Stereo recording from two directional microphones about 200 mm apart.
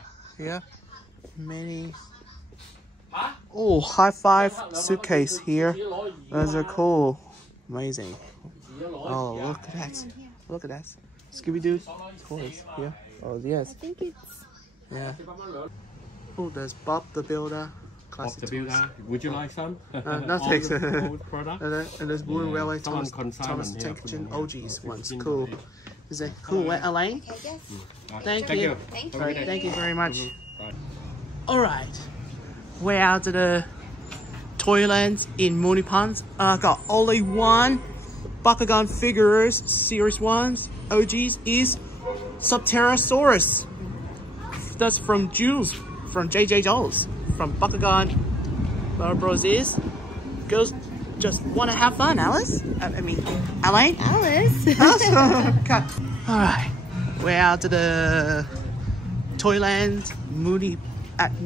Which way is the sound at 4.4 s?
Centre (ahead or behind).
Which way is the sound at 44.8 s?
10° left (ahead or behind).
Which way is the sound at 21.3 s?
35° left (ahead or behind).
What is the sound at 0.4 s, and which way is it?
Speech, 15° left (ahead or behind).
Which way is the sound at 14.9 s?
30° left (ahead or behind).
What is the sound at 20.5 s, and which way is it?
Speech, 15° left (ahead or behind).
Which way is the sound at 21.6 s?
15° left (ahead or behind).